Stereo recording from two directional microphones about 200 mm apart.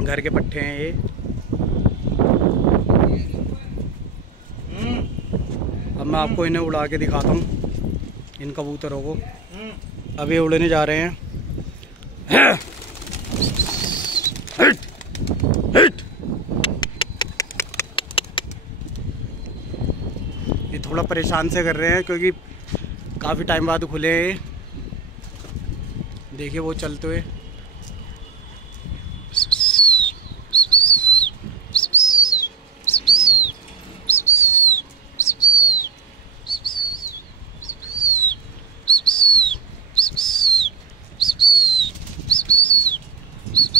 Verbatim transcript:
घर के पट्टे हैं ये। अब मैं आपको इन्हें उड़ा के दिखाता हूँ, इन कबूतरों को। अभी उड़ने जा रहे हैं। ये थोड़ा परेशान से कर रहे हैं क्योंकि काफ़ी टाइम बाद खुले हैं। देखिए वो चलते हुए।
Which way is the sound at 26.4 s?
5° left (ahead or behind).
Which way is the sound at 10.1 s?
Centre (ahead or behind).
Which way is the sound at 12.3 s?
10° left (ahead or behind).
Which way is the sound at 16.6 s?
25° left (ahead or behind).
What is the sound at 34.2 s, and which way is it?
Bird, 10° left (ahead or behind).